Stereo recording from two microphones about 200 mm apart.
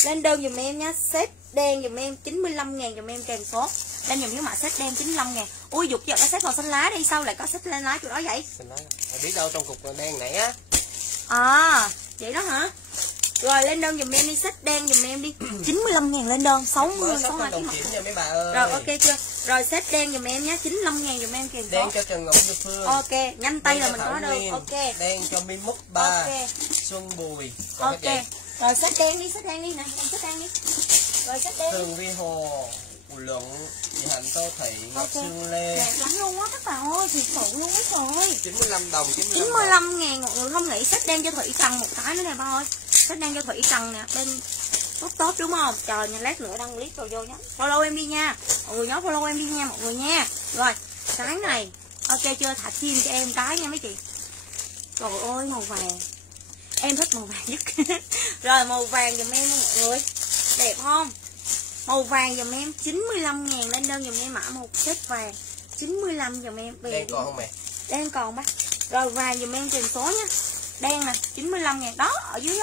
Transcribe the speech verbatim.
Lên đơn dùm em nha. Set đen dùm em chín mươi lăm ngàn dùm em kèm số. Lên dùm những mã set đen chín mươi lăm ngàn. Ui Dục giờ có set màu xanh lá đi, sao lại có set xanh lá chỗ đó vậy? Xanh lá. Biết đâu trong cục đen nãy á. À, vậy đó hả? Rồi lên đơn dùm em đi, set đen dùm em đi. chín mươi lăm ngàn lên đơn, sáu mươi sáu mươi hai cái mặt. Mấy bà ơi. Rồi ok chưa? Rồi set đen dùm em nhé, chín mươi lăm ngàn dùm em kèm số. Đen cho Trần Ngọc Như Phương. Ok, nhanh tay đen là mình có đơn. Ok. Đen cho Min Múc ba. Ok. Xuân Bùi. Còn ok. Rồi set đen đi, set đen đi nè, em set đen đi. Rồi set đen. Thường Vi Hồ, Luận, chị Hạnh Tô Thị, Ngọc okay. Sương Lê. Đẹp lắm luôn á các bạn ơi, thiệt sự luôn á trời. chín mươi lăm đồng, chín mươi lăm ngàn. Mọi người không nghĩ set đen cho Thủy Cần một cái nữa nè ba ơi. Set đen cho Thủy Cần nè, bên tốt tốt đúng không? Trời nha, lát nữa đăng clip rồi vô nhá. Follow em đi nha. Mọi người nhớ follow em đi nha mọi người nha. Rồi, cái này ok chưa? Thả chim cho em cái nha mấy chị. Trời ơi màu vàng. Em thích màu vàng nhất. Rồi màu vàng giùm em mọi người. Đẹp không? Màu vàng dùm em chín mươi lăm ngàn lên đơn dùm em mã một set vàng chín mươi lăm dùm em. Đen còn không mẹ? Đen còn bác. Rồi vàng dùm em tiền số nhá. Đen nè chín mươi lăm ngàn đó ở dưới đó.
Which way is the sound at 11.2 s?
5° left (ahead or behind).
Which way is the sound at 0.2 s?
5° right (ahead or behind).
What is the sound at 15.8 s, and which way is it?
Speech, 20° left (ahead or behind).